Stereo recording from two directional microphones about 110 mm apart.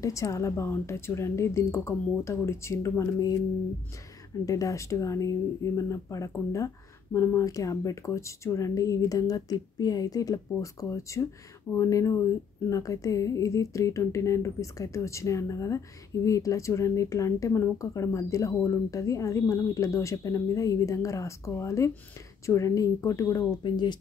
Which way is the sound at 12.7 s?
30° left (ahead or behind).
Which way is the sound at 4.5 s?
30° left (ahead or behind).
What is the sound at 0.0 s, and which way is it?
Speech, 30° left (ahead or behind).